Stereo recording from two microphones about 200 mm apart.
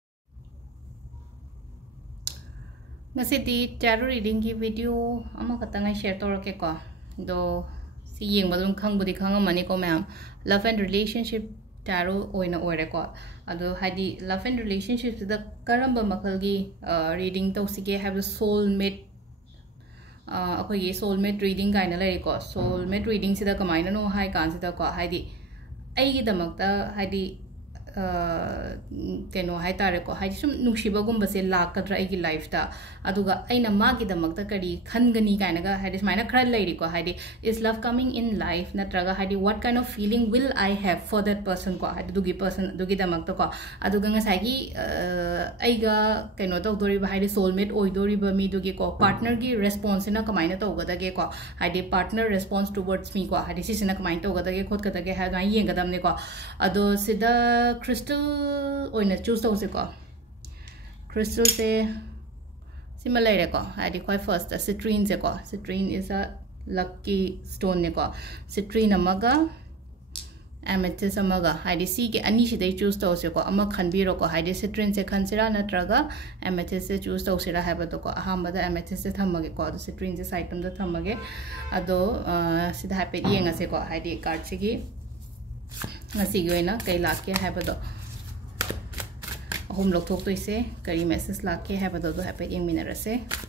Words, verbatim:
ngasi tarot reading ki video ama katanga share torake ko do si yeng balum khang budi khang mani ko ma'am love and relationship tarot oina oire ko ado hadi love and relationship da karamba makal gi reading to sige have the soul mate ako ye soul mate reading kaina lai ko soul mate reading sida kamaina no hai kan sida ko hadi ai gi damakta hadi keno hai tare ko hai sum nuksiba gum base lakadra ai gi life ta aduga aina ma gi damakta kari khangani kaina ga hai this maina khra lai ri ko hai is love coming in life natraga hai what kind of feeling will I have for that person ko hai dugi person dugi damakta ko aduga ngasai gi ai ga keno to dori ba hai soulmate oi dori ba mi dugi ko partner gi response na kamaina to ga da ge ko hai partner response towards me ko hai sisina kamaina to ga da ge khot ka da ge hai na yeng ga dam ne ko ado sida crystal oina choose to se ko crystal se similar ko adi koi first citrine se ko citrine is a lucky stone ne ko citrine amaga amethyst amaga adi si ke ani shi dai choose to se ko ama khanbi ro ko adi citrine se khansira natraga amethyst se choose to sira haba to ko ahamba da amethyst se thamage ko citrine se side tam da thamage ado sida happy yenga se ko adi card se gi ngasi gi oina kai lakye haba do home lok thok to ise kari message lakhe haba do do happy yeng minarase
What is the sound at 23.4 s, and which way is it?
A woman's voice, 60° right (ahead or behind).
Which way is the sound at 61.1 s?
50° right (ahead or behind).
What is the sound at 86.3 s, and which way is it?
A woman's voice, 55° right (ahead or behind).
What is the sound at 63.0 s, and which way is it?
Speech, 55° right (ahead or behind).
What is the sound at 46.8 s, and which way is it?
Speech, 55° right (ahead or behind).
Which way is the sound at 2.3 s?
55° right (ahead or behind).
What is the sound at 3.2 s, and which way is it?
Speech, 55° right (ahead or behind).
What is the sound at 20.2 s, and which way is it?
Speech, 55° right (ahead or behind).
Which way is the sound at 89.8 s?
55° right (ahead or behind).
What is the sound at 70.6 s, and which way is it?
A woman's voice, 55° right (ahead or behind).